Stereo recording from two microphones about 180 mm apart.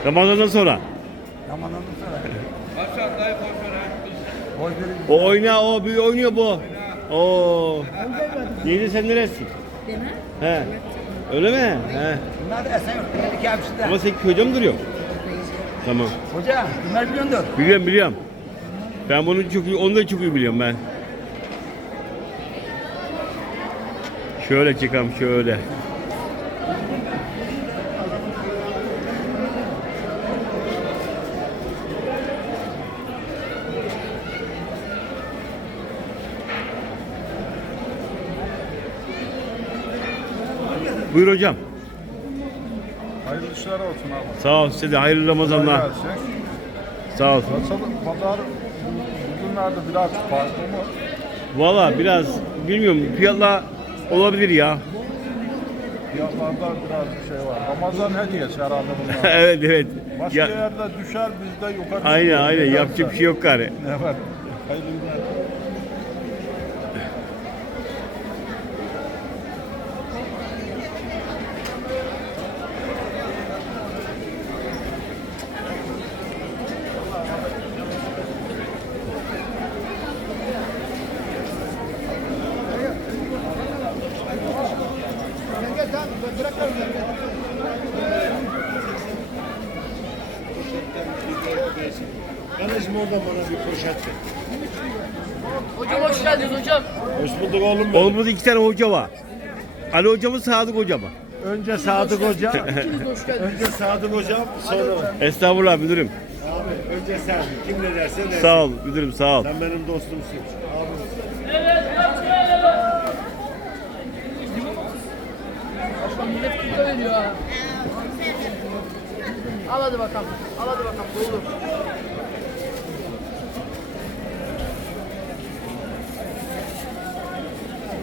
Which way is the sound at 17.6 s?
20° right (ahead or behind).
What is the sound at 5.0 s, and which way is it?
A man's voice, 20° right (ahead or behind).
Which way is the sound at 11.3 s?
35° right (ahead or behind).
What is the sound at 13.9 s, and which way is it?
A man's voice, 35° right (ahead or behind).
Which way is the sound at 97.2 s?
55° right (ahead or behind).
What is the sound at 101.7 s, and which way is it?
Speech, centre (ahead or behind).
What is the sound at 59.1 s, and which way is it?
A man's voice, 15° right (ahead or behind).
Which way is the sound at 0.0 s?
20° right (ahead or behind).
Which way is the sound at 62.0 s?
20° right (ahead or behind).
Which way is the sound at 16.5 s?
Centre (ahead or behind).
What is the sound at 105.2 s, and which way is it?
Speech, 30° right (ahead or behind).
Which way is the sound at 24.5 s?
15° right (ahead or behind).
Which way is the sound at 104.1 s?
45° right (ahead or behind).